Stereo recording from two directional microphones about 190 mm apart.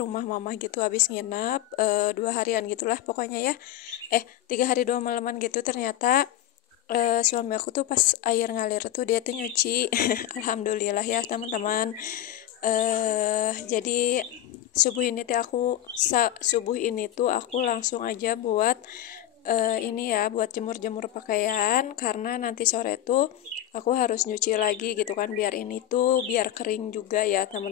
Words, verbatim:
rumah mama gitu, habis nginep e, dua harian gitulah pokoknya ya, eh tiga hari dua malaman gitu. Ternyata e, suami aku tuh pas air ngalir tuh dia tuh nyuci. Alhamdulillah ya teman-teman. E, jadi subuh ini tuh aku sa, subuh ini tuh aku langsung aja buat e, ini ya, buat jemur-jemur pakaian, karena nanti sore tuh aku harus nyuci lagi gitu kan, biar ini tuh biar kering juga ya teman.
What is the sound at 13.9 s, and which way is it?
Speech, 45° left (ahead or behind).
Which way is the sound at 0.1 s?
50° left (ahead or behind).